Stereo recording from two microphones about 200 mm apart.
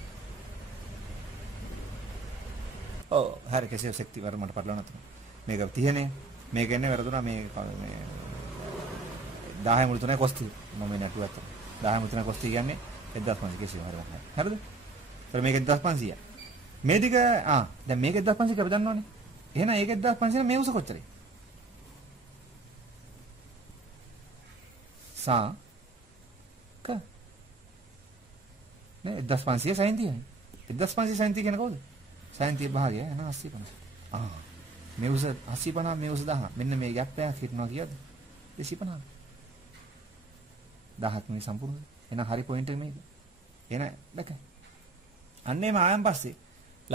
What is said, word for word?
ඔව් හරි කෙසේ ශක්ති වර මට පටලවා නැතුණා. මේක තියනේ. මේක එන්නේ වැරදුනා මේ මේ දහය මුළු තුනයි කොස්ති. මම නැටුවත් දහය මුළු තුනයි කොස්ති කියන්නේ එක්දහස් පන්සිය කෙසේ හරියට නැහැ. හරිද? ඒතර මේක එක්දහස් පන්සියයි. මේ දිග ආ දැන් මේක එක්දහස් පන්සිය කියලා අපි දන්නවනේ. එහෙනම් ඒක එක්දහස් පන්සිය මේ උස කොච්චරයි? සා ක නේ එක්දහස් පන්සිය sin තියයි. එක්දහස් පන්සිය sin තිය කියන්නේ කවුද? sin තිය භාගය එහෙනම් අසී පනස්. ආ මේ උස අසී පනස් මේ උස දහ. මෙන්න මේ ගැප් එකක් හිටනවා කියද්දි දෙසී පනස්. දහක් මේ සම්පූර්ණද? එහෙනම් හරි පොයින්ට් එක මේක. එහෙනම් දැක. අන්න එම ආයන් පස්සේ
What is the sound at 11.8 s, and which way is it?
Speech, 30° right (ahead or behind).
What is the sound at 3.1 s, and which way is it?
Speech, 30° right (ahead or behind).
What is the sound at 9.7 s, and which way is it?
Speech, 35° right (ahead or behind).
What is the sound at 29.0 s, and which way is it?
Speech, 25° right (ahead or behind).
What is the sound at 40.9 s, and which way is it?
Speech, 30° right (ahead or behind).